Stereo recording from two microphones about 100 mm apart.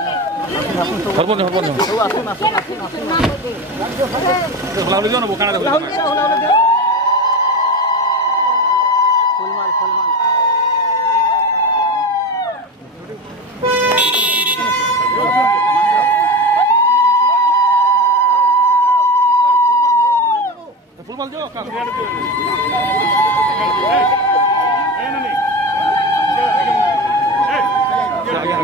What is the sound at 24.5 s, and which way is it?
Emergency vehicle, 40° left (ahead or behind).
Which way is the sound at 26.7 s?
30° left (ahead or behind).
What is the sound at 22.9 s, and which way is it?
Music, 15° left (ahead or behind).